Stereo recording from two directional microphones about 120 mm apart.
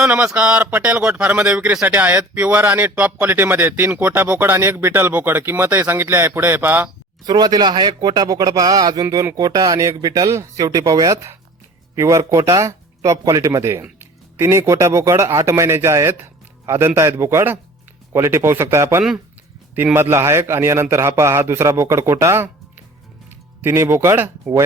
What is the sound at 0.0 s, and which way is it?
A man's voice, 10° right (ahead or behind).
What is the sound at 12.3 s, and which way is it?
A man's voice, 25° right (ahead or behind).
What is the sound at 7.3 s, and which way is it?
A man's voice, 35° right (ahead or behind).